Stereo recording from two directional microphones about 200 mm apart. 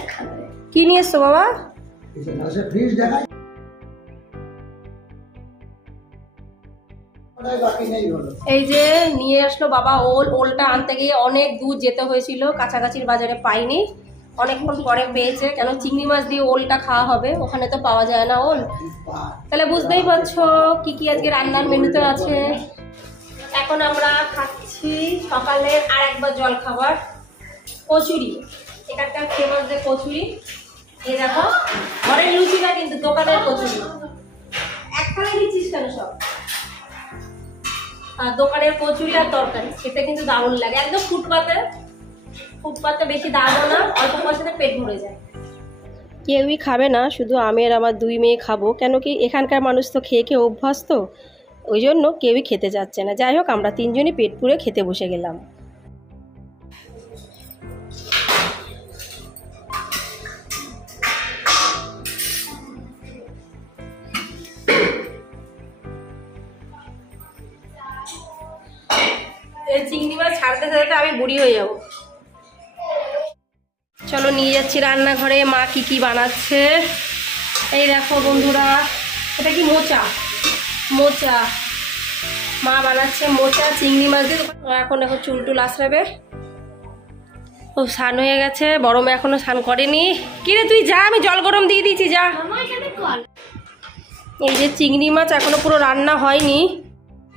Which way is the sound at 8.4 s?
10° left (ahead or behind).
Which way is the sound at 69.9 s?
5° right (ahead or behind).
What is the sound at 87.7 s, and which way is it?
A woman's voice, centre (ahead or behind).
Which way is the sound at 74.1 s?
Centre (ahead or behind).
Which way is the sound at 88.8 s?
20° left (ahead or behind).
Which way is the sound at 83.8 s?
15° right (ahead or behind).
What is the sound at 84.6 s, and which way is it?
A woman's voice, 30° right (ahead or behind).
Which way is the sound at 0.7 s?
15° right (ahead or behind).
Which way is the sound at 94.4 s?
Centre (ahead or behind).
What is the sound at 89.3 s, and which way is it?
A woman's voice, centre (ahead or behind).